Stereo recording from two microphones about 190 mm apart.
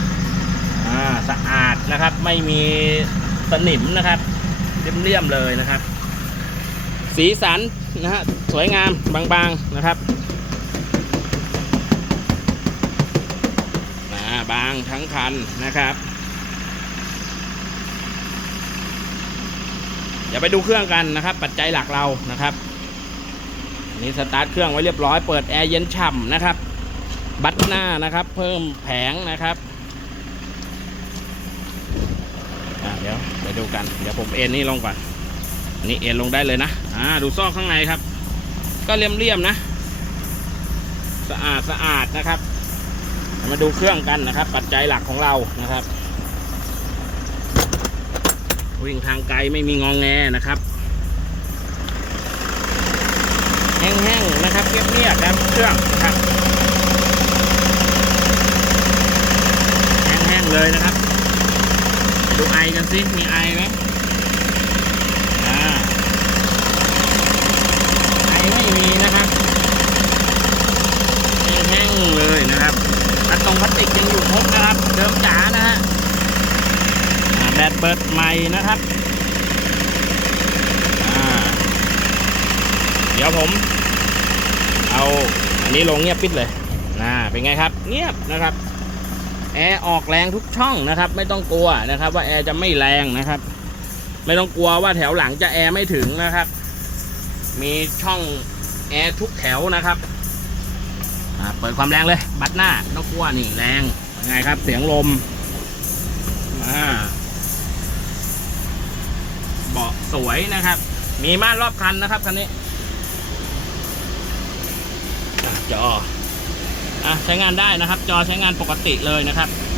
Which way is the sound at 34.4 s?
Centre (ahead or behind).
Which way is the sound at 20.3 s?
10° left (ahead or behind).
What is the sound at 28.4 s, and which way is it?
Speech, 35° left (ahead or behind).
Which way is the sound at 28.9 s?
5° left (ahead or behind).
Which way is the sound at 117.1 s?
30° right (ahead or behind).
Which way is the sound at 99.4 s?
15° right (ahead or behind).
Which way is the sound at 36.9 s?
10° right (ahead or behind).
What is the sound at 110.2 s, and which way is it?
Speech, centre (ahead or behind).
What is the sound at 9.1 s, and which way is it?
Speech, centre (ahead or behind).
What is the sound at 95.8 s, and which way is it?
Speech, 20° right (ahead or behind).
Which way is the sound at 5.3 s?
15° right (ahead or behind).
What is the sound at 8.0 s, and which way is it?
Speech, 20° right (ahead or behind).